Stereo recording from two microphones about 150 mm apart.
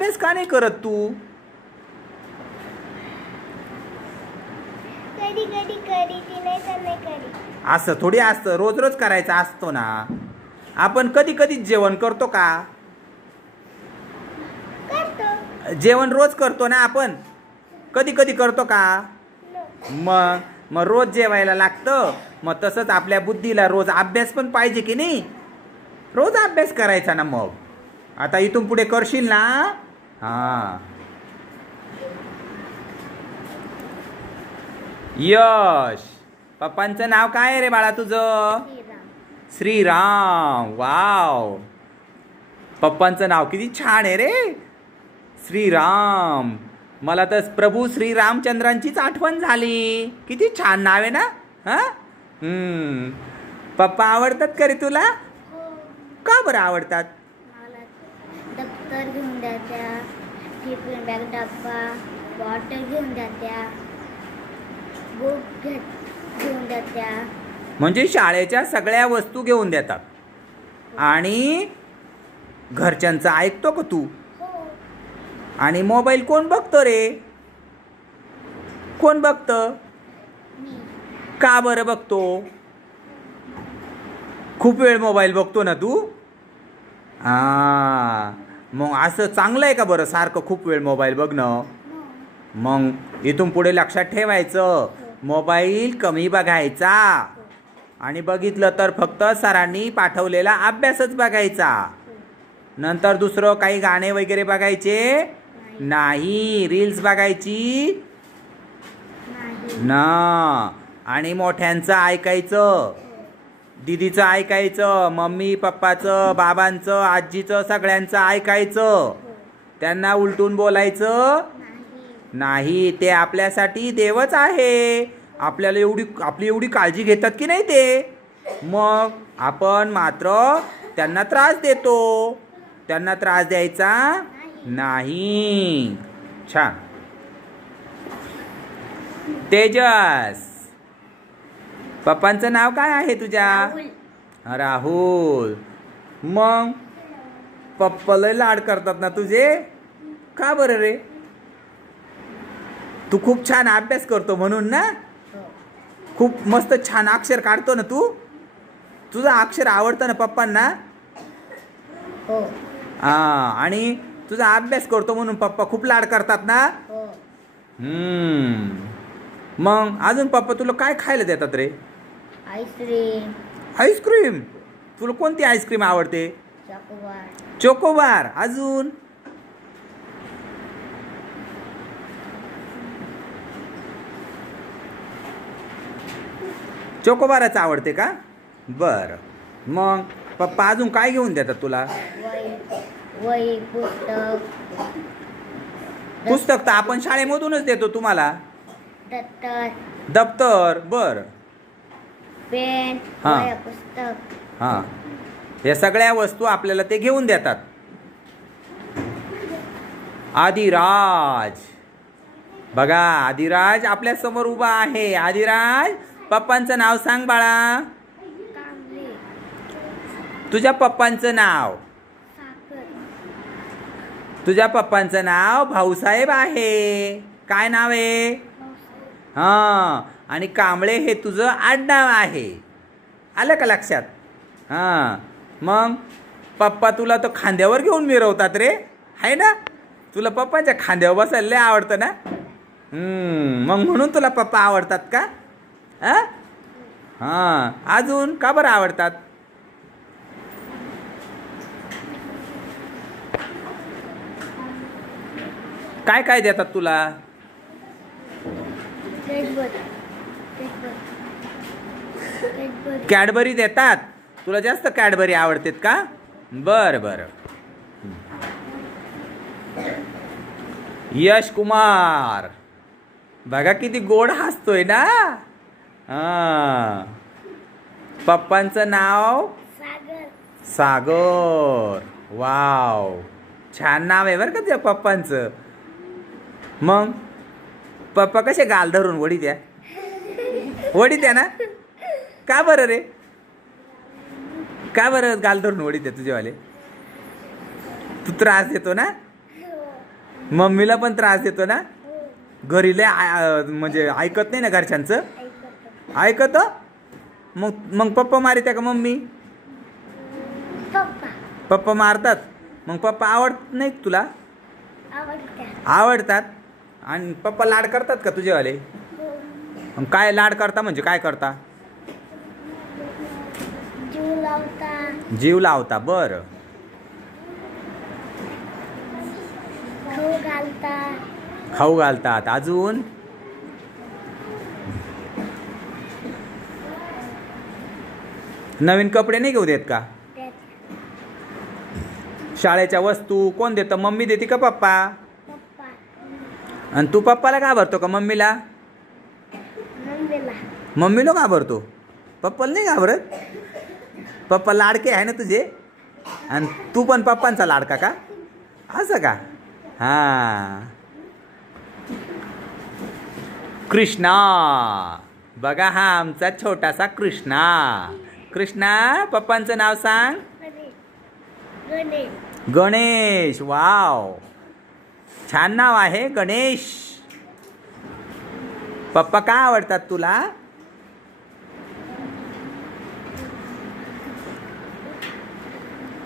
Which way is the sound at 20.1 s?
15° right (ahead or behind).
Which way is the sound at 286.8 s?
15° right (ahead or behind).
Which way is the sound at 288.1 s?
15° right (ahead or behind).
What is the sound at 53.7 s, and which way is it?
A woman's voice, 20° right (ahead or behind).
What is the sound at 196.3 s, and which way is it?
A woman's voice, 15° right (ahead or behind).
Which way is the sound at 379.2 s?
15° right (ahead or behind).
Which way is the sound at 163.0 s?
15° right (ahead or behind).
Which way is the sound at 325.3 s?
20° right (ahead or behind).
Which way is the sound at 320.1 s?
10° right (ahead or behind).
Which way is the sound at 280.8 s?
10° right (ahead or behind).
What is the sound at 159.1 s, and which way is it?
A woman's voice, 20° right (ahead or behind).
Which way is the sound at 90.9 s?
15° right (ahead or behind).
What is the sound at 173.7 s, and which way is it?
A woman's voice, 20° right (ahead or behind).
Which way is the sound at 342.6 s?
15° right (ahead or behind).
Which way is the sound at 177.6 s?
20° right (ahead or behind).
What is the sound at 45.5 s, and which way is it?
A woman's voice, 10° right (ahead or behind).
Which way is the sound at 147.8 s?
20° right (ahead or behind).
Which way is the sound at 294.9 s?
10° right (ahead or behind).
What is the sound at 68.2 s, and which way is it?
Speech, 10° right (ahead or behind).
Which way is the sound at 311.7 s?
15° right (ahead or behind).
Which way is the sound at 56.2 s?
20° right (ahead or behind).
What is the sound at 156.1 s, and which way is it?
A woman's voice, 20° right (ahead or behind).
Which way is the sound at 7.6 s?
15° right (ahead or behind).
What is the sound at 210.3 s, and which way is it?
Speech, 10° right (ahead or behind).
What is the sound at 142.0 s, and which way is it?
A woman's voice, 15° right (ahead or behind).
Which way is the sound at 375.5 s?
15° right (ahead or behind).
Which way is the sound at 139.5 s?
10° right (ahead or behind).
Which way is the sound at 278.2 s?
10° right (ahead or behind).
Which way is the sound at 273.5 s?
10° right (ahead or behind).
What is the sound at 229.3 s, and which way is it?
Speech, 10° right (ahead or behind).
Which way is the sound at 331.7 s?
15° right (ahead or behind).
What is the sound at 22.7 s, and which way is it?
Speech, 15° right (ahead or behind).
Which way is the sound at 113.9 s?
20° right (ahead or behind).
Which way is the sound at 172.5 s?
Centre (ahead or behind).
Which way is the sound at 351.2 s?
30° right (ahead or behind).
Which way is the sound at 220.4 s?
10° right (ahead or behind).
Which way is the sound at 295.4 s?
15° right (ahead or behind).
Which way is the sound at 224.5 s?
10° right (ahead or behind).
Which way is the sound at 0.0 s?
10° right (ahead or behind).